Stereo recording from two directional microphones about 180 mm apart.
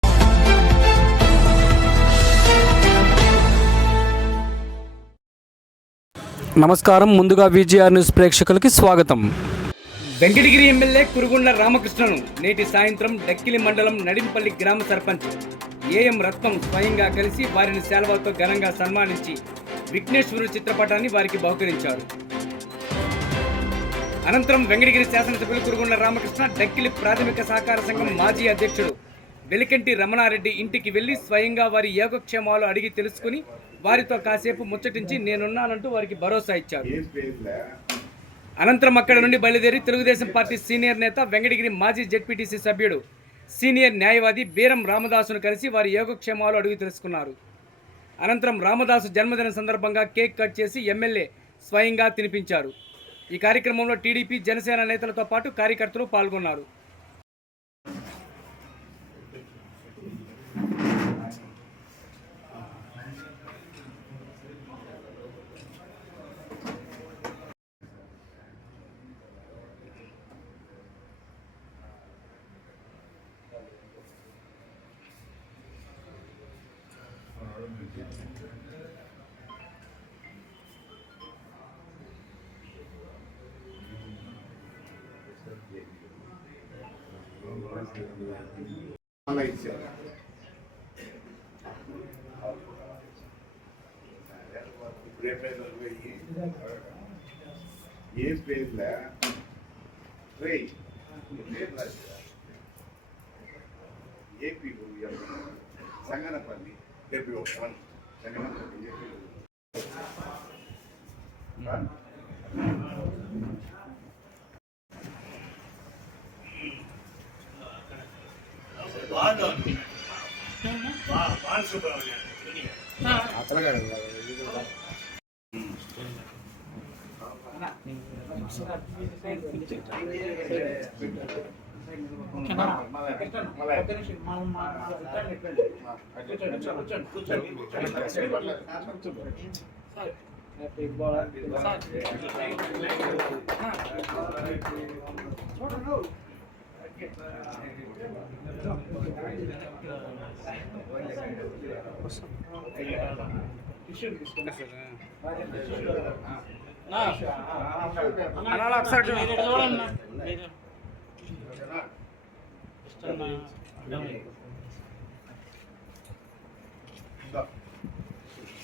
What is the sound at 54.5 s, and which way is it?
A man's voice, 55° left (ahead or behind).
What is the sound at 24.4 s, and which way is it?
A man's voice, 60° left (ahead or behind).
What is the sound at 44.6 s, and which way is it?
A man's voice, 60° left (ahead or behind).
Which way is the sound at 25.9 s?
55° left (ahead or behind).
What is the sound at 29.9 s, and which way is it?
A man's voice, 60° left (ahead or behind).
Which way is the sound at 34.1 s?
60° left (ahead or behind).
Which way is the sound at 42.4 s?
55° left (ahead or behind).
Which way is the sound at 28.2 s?
Centre (ahead or behind).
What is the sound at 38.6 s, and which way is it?
A man's voice, 60° left (ahead or behind).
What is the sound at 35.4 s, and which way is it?
A man's voice, 45° left (ahead or behind).